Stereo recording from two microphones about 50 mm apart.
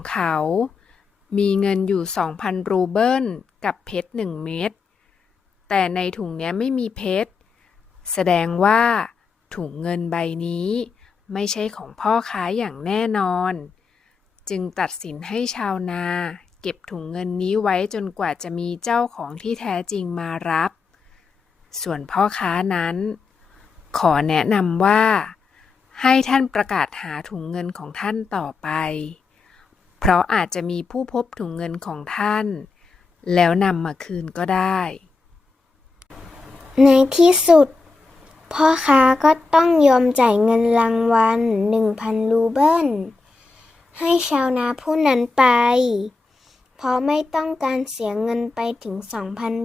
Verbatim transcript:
เขามีเงินอยู่ สองพัน รูเบิลกับเพชรหนึ่งเม็ดแต่ในถุงเนี้ยไม่มีเพชรแสดงว่าถุงเงินใบนี้ไม่ใช่ของพ่อค้าอย่างแน่นอนจึงตัดสินให้ชาวนาเก็บถุงเงินนี้ไว้จนกว่าจะมีเจ้าของที่แท้จริงมารับส่วนพ่อค้านั้นขอแนะนำว่าให้ท่านประกาศหาถุงเงินของท่านต่อไปเพราะอาจจะมีผู้พบถุงเงินของท่านแล้วนำมาคืนก็ได้ในที่สุดพ่อค้าก็ต้องยอมจ่ายเงินรางวัล หนึ่งพัน รูเบิลให้ชาวนาผู้นั้นไปเพราะไม่ต้องการเสียเงินไปถึง สองพัน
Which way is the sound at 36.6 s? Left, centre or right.
Centre.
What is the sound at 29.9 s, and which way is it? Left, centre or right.
Speech, centre.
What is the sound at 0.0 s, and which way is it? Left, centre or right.
A woman's voice, centre.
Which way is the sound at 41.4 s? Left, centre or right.
Centre.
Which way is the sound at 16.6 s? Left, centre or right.
Centre.